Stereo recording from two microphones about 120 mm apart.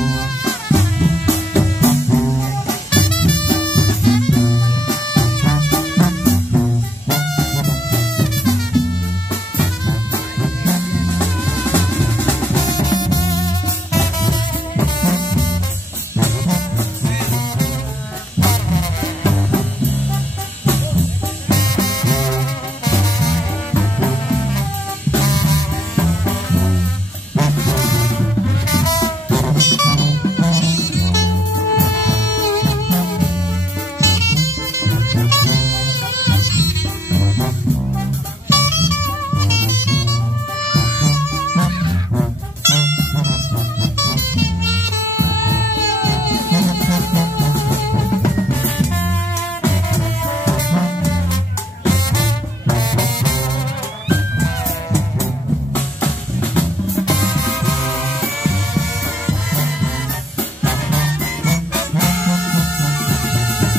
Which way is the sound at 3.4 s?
40° left (ahead or behind).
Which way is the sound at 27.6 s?
30° left (ahead or behind).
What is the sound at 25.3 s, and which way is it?
Music, 35° left (ahead or behind).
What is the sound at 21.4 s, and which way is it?
Music, 35° left (ahead or behind).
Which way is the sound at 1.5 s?
20° left (ahead or behind).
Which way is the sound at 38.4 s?
20° right (ahead or behind).